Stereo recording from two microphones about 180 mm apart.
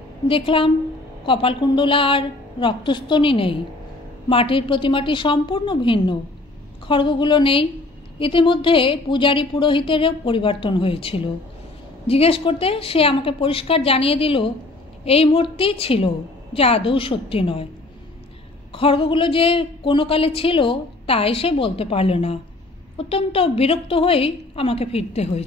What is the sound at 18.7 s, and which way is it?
A woman's voice, 30° left (ahead or behind).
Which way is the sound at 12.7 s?
30° left (ahead or behind).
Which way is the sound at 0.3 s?
30° left (ahead or behind).